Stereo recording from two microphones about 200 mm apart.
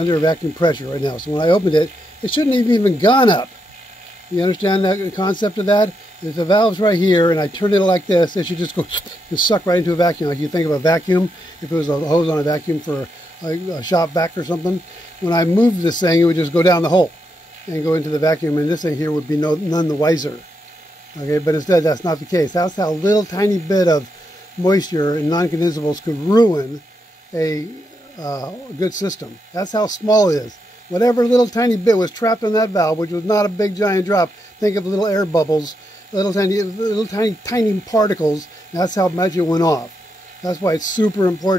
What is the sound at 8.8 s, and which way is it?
Speech, 10° left (ahead or behind).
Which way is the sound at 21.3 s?
15° left (ahead or behind).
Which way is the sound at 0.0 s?
20° left (ahead or behind).